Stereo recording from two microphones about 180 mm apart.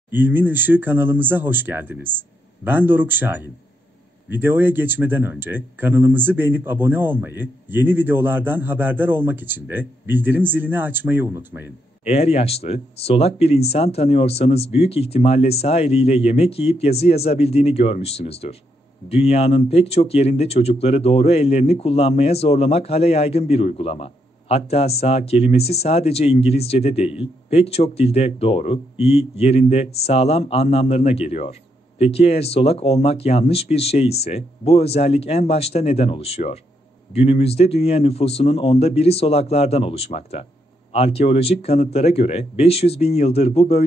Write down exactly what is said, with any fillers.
İlmin Işığı kanalımıza hoş geldiniz. Ben Doruk Şahin. Videoya geçmeden önce kanalımızı beğenip abone olmayı, yeni videolardan haberdar olmak için de bildirim zilini açmayı unutmayın. Eğer yaşlı, solak bir insan tanıyorsanız büyük ihtimalle sağ eliyle yemek yiyip yazı yazabildiğini görmüşsünüzdür. Dünyanın pek çok yerinde çocukları doğru ellerini kullanmaya zorlamak hala yaygın bir uygulama. Hatta sağ kelimesi sadece İngilizce'de değil, pek çok dilde doğru, iyi, yerinde, sağlam anlamlarına geliyor. Peki eğer solak olmak yanlış bir şey ise, bu özellik en başta neden oluşuyor? Günümüzde dünya nüfusunun onda biri solaklardan oluşmakta. Arkeolojik kanıtlara göre beş yüz bin yıldır bu böyle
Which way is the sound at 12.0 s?
35° left (ahead or behind).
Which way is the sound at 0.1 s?
10° right (ahead or behind).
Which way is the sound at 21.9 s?
35° left (ahead or behind).